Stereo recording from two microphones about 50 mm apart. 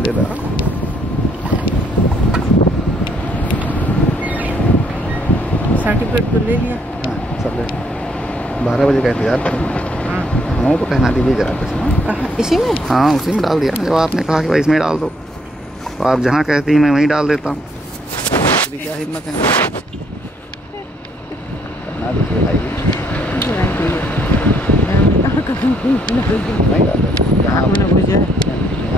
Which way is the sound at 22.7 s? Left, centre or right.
Left.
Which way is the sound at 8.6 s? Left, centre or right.
Centre.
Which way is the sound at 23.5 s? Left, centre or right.
Left.